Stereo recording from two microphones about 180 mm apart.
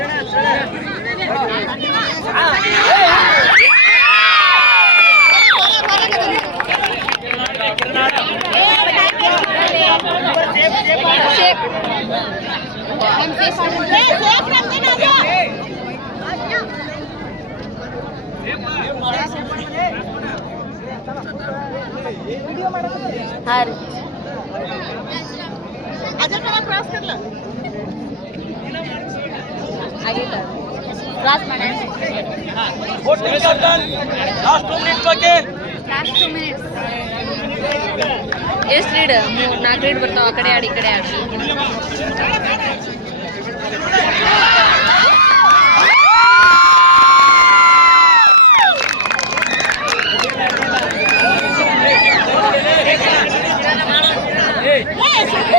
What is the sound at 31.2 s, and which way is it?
Speech, 35° left (ahead or behind).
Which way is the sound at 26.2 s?
25° right (ahead or behind).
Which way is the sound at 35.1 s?
5° right (ahead or behind).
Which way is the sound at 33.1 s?
25° right (ahead or behind).